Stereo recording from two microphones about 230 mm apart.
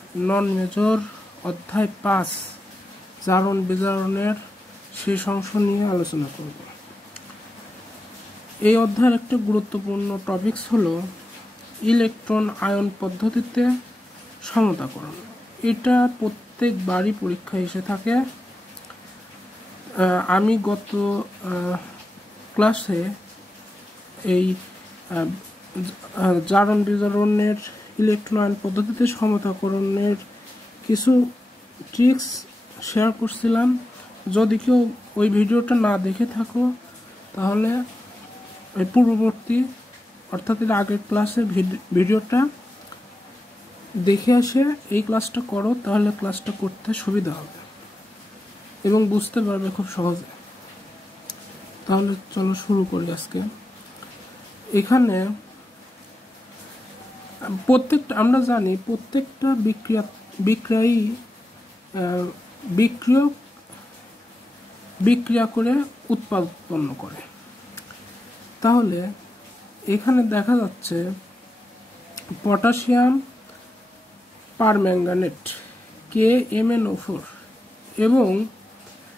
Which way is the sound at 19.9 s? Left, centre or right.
Centre.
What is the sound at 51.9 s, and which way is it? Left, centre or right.
Speech, centre.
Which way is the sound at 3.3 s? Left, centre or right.
Centre.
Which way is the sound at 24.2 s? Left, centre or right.
Centre.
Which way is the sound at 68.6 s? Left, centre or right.
Centre.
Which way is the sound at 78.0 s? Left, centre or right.
Centre.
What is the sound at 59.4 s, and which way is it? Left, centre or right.
Speech, centre.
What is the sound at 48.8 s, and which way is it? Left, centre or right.
Speech, centre.